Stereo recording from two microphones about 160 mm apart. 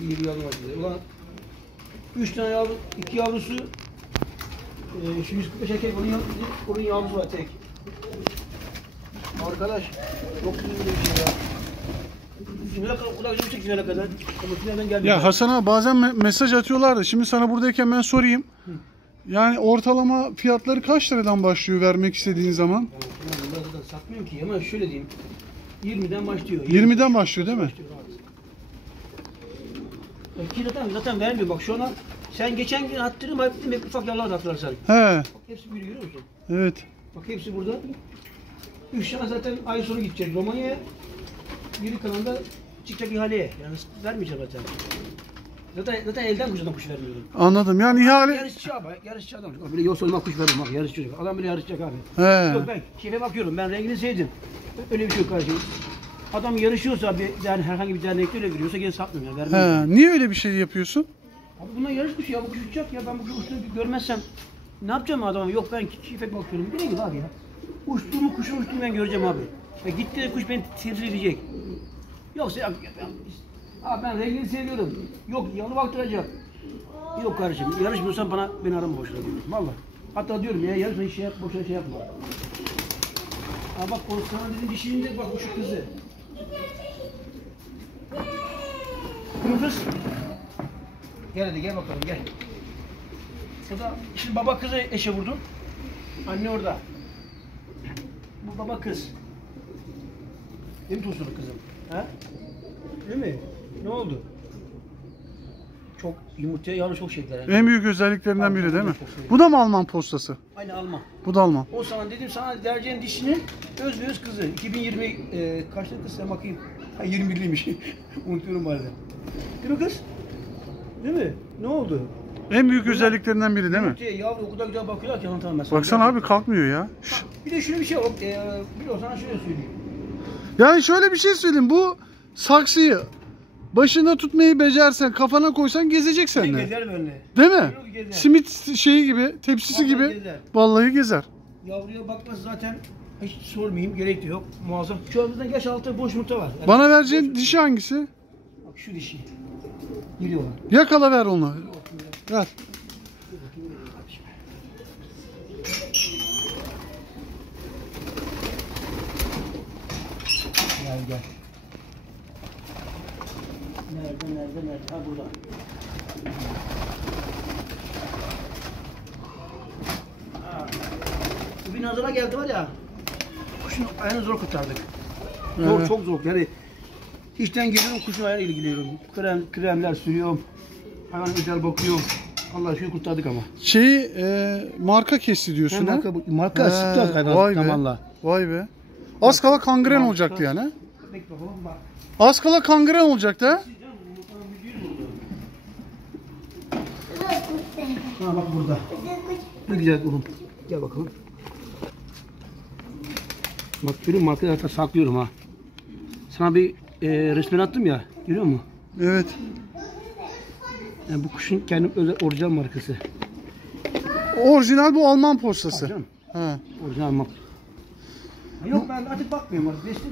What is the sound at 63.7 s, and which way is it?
Speech, centre (ahead or behind).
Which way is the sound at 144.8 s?
35° right (ahead or behind).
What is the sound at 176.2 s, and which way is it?
Speech, 20° right (ahead or behind).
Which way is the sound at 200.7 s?
5° right (ahead or behind).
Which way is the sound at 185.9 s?
30° right (ahead or behind).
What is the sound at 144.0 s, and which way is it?
A man's voice, 20° right (ahead or behind).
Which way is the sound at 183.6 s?
35° right (ahead or behind).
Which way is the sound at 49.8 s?
25° right (ahead or behind).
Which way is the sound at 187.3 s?
15° right (ahead or behind).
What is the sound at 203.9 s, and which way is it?
Speech, 5° right (ahead or behind).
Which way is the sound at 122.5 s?
5° right (ahead or behind).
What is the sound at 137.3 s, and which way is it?
Speech, 35° right (ahead or behind).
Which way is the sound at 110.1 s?
25° right (ahead or behind).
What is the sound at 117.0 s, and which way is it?
A man's voice, 25° right (ahead or behind).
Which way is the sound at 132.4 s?
30° right (ahead or behind).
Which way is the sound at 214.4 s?
20° right (ahead or behind).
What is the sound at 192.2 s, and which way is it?
Speech, 30° right (ahead or behind).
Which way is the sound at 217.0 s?
Centre (ahead or behind).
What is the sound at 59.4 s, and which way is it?
Speech, 35° right (ahead or behind).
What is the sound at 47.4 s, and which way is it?
A man's voice, 25° right (ahead or behind).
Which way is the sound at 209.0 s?
15° right (ahead or behind).